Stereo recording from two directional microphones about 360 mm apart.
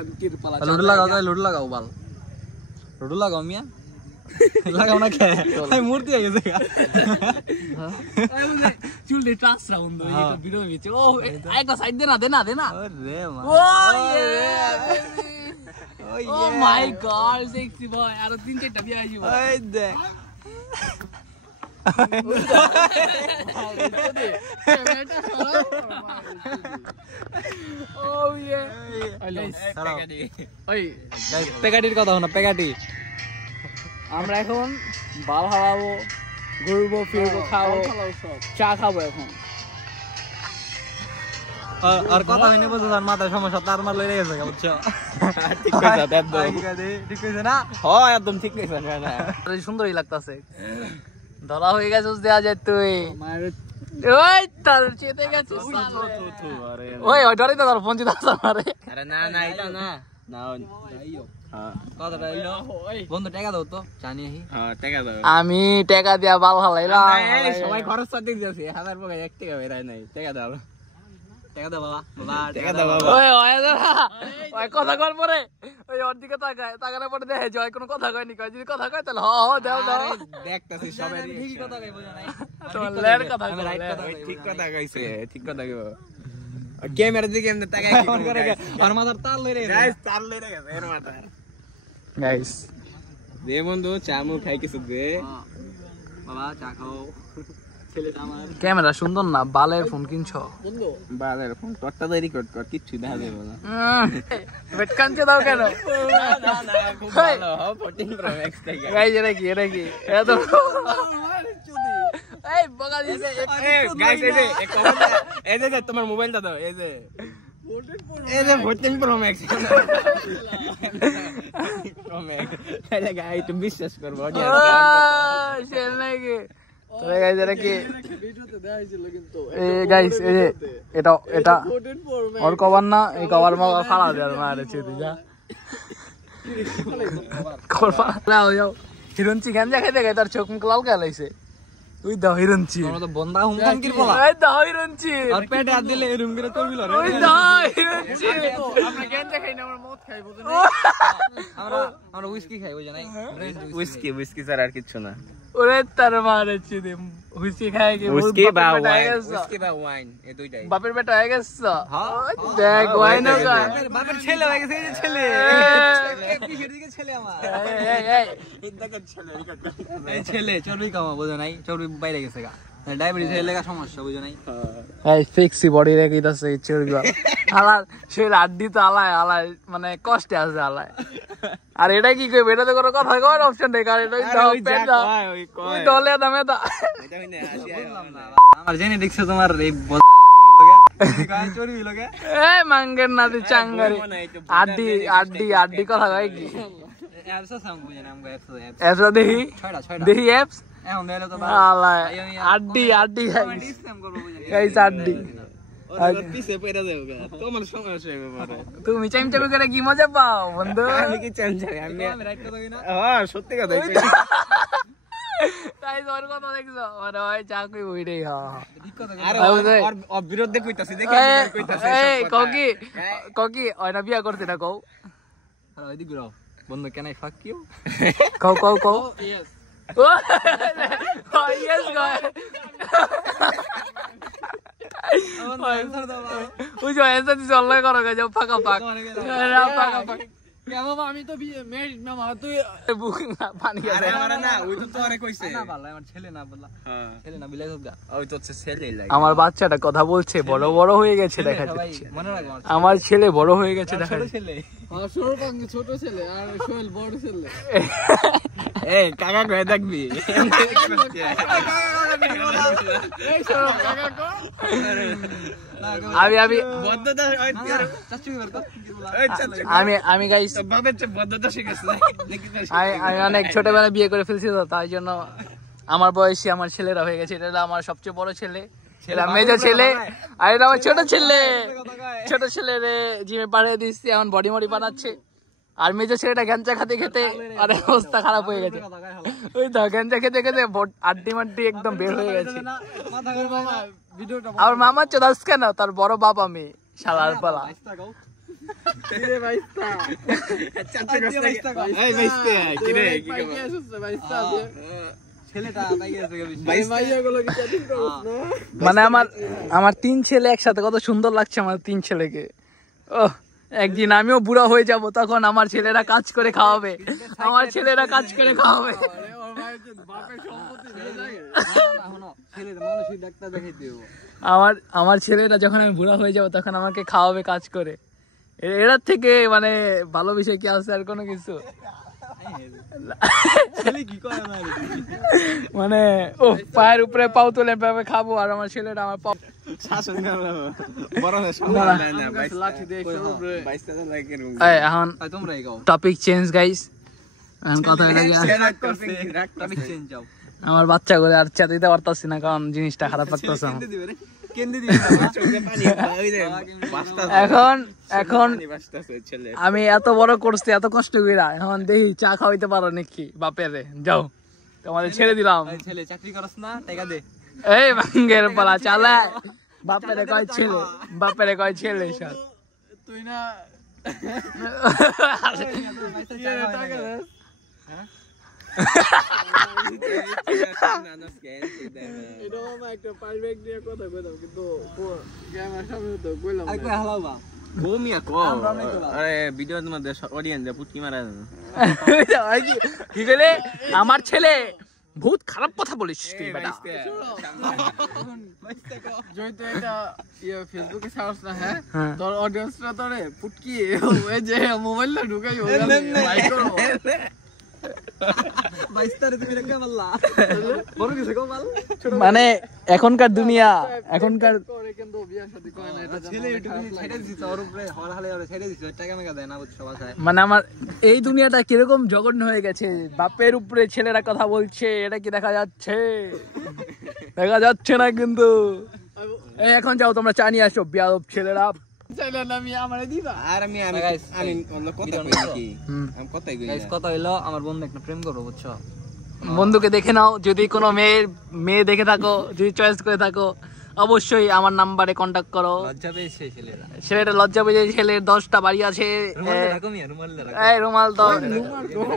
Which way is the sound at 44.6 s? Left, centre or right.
Right.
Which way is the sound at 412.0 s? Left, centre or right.
Centre.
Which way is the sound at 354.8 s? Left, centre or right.
Centre.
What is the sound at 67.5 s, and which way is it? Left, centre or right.
Speech, centre.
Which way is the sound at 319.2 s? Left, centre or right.
Centre.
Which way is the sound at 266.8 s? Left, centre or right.
Right.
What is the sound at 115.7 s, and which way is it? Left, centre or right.
A man's voice, centre.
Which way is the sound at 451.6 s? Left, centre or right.
Right.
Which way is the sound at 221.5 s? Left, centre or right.
Right.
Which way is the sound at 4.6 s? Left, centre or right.
Centre.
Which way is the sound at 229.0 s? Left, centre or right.
Centre.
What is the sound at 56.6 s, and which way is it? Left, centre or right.
Speech, centre.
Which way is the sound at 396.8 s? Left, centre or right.
Centre.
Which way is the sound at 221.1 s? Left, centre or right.
Centre.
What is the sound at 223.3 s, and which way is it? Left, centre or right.
Speech, centre.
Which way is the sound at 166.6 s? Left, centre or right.
Right.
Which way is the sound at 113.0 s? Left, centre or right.
Centre.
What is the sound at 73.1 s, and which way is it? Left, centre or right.
Speech, centre.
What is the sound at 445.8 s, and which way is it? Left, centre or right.
Speech, right.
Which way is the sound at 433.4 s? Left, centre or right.
Right.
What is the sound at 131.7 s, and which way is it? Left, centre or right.
Speech, left.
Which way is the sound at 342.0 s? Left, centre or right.
Right.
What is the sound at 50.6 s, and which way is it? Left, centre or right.
Speech, right.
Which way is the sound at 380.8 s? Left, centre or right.
Centre.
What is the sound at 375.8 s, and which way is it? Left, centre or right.
Speech, centre.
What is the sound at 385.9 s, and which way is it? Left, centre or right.
Speech, centre.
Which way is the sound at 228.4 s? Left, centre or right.
Centre.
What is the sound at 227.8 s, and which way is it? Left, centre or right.
Speech, right.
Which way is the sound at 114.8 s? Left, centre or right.
Centre.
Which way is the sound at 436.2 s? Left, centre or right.
Right.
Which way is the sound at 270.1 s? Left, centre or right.
Right.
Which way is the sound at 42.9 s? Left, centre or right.
Centre.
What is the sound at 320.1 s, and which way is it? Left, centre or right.
Speech, centre.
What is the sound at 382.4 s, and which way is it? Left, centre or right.
Speech, centre.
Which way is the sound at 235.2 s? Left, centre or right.
Centre.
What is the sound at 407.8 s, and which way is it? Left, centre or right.
Speech, centre.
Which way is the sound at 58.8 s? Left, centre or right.
Right.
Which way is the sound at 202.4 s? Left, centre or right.
Centre.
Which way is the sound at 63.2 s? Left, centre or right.
Centre.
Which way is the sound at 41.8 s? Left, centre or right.
Centre.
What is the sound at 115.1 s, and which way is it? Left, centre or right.
Speech, right.